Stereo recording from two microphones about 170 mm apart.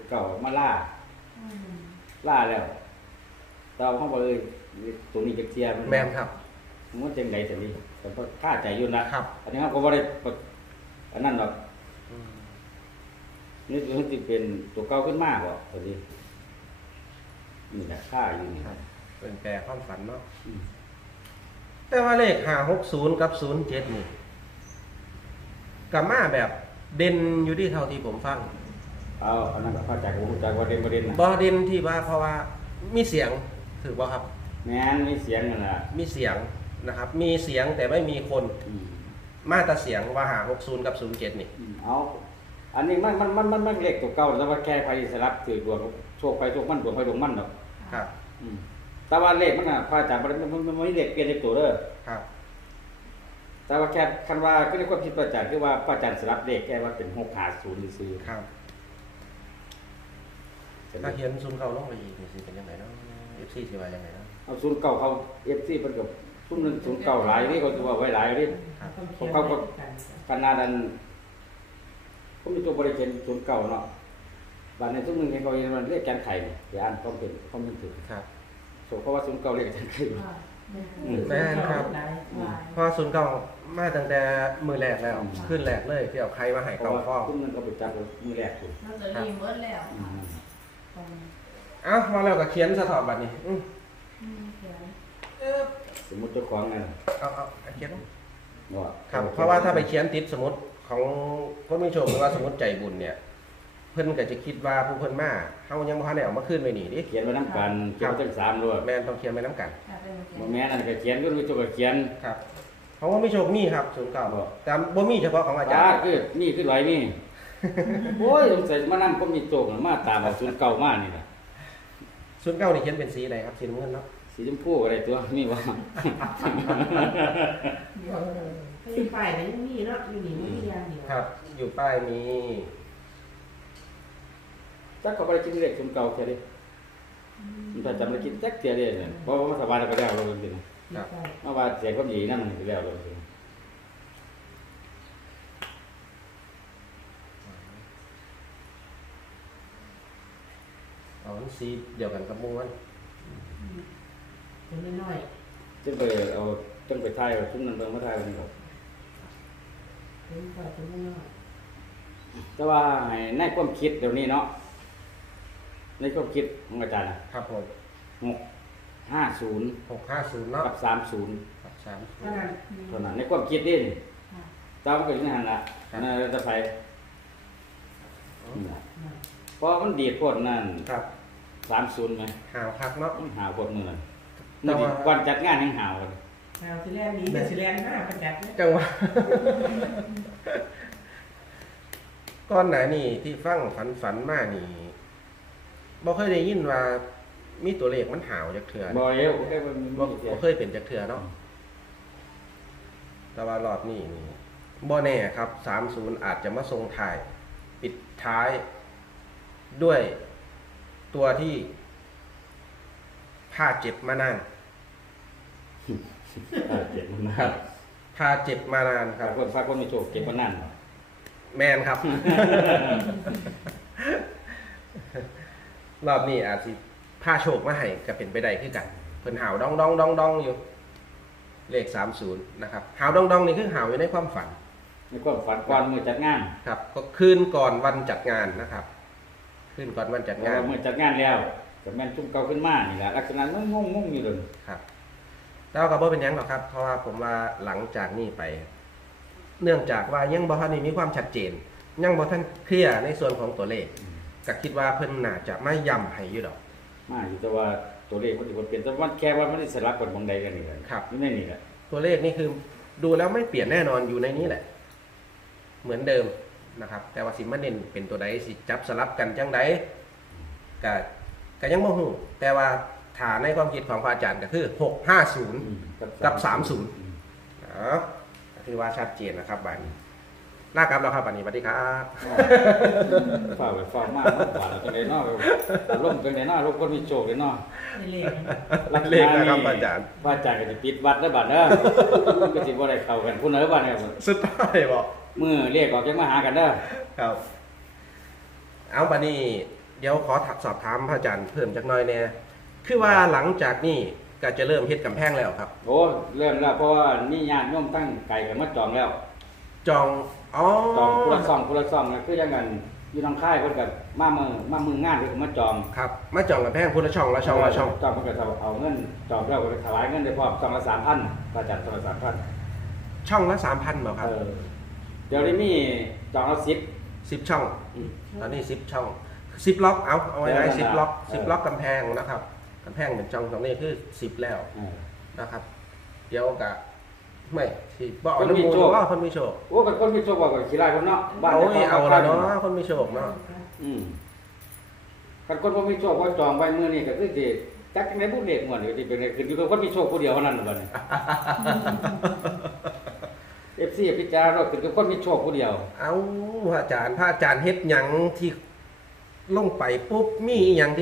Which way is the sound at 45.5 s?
40° left (ahead or behind).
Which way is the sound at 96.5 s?
45° left (ahead or behind).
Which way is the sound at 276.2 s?
5° left (ahead or behind).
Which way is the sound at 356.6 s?
5° left (ahead or behind).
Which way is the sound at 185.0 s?
45° left (ahead or behind).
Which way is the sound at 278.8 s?
10° right (ahead or behind).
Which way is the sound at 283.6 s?
45° left (ahead or behind).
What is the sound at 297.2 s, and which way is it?
Speech, 5° left (ahead or behind).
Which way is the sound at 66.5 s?
40° left (ahead or behind).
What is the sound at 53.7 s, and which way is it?
A man's voice, 45° left (ahead or behind).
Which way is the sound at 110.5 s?
45° left (ahead or behind).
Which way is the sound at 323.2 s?
5° right (ahead or behind).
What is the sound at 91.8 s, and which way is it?
A man's voice, centre (ahead or behind).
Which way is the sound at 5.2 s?
45° left (ahead or behind).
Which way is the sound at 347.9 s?
40° left (ahead or behind).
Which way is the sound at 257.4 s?
45° left (ahead or behind).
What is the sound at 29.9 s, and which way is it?
A man's voice, 45° left (ahead or behind).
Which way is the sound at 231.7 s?
5° left (ahead or behind).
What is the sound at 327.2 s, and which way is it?
A man's voice, centre (ahead or behind).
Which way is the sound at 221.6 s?
Centre (ahead or behind).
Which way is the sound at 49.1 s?
40° left (ahead or behind).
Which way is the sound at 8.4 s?
40° left (ahead or behind).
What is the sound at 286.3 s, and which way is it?
A man's voice, 40° left (ahead or behind).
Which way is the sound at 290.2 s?
40° left (ahead or behind).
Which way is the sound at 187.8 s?
90° left.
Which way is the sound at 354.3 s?
40° left (ahead or behind).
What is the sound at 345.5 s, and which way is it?
A man's voice, 40° left (ahead or behind).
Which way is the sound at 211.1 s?
Centre (ahead or behind).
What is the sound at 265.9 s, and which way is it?
Speech, 10° right (ahead or behind).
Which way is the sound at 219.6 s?
45° left (ahead or behind).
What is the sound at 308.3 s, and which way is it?
Speech, 45° left (ahead or behind).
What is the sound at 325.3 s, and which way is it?
A man's voice, 40° left (ahead or behind).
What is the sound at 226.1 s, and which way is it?
A man's voice, 10° right (ahead or behind).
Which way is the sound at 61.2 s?
10° left (ahead or behind).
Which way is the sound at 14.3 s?
45° left (ahead or behind).